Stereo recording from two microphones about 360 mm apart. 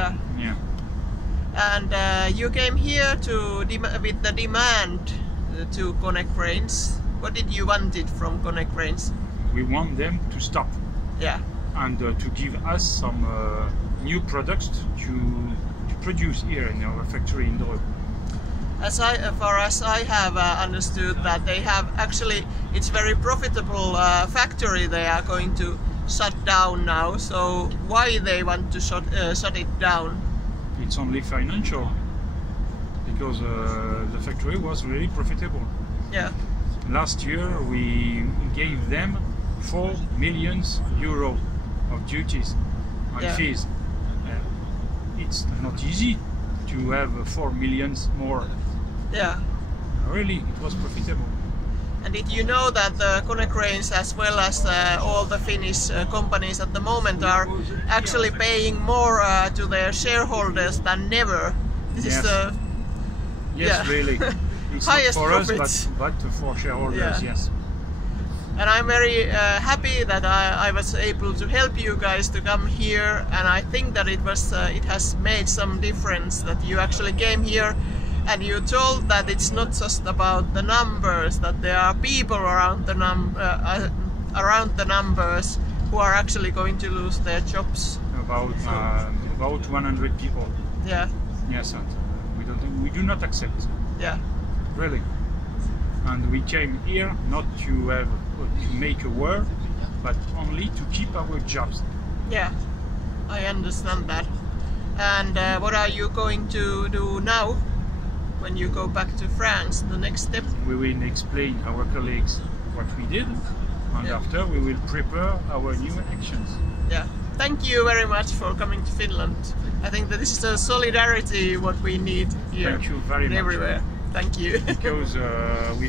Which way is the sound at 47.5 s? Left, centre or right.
Right.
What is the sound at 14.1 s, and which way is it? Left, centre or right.
Speech, centre.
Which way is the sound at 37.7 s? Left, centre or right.
Right.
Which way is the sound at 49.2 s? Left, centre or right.
Centre.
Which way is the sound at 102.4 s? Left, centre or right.
Centre.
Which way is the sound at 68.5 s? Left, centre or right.
Centre.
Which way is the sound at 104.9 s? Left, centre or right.
Centre.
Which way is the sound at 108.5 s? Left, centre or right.
Centre.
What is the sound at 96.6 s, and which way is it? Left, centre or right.
Speech, right.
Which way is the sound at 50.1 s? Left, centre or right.
Right.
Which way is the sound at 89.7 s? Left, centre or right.
Centre.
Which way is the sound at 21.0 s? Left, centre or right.
Centre.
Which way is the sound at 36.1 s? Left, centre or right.
Centre.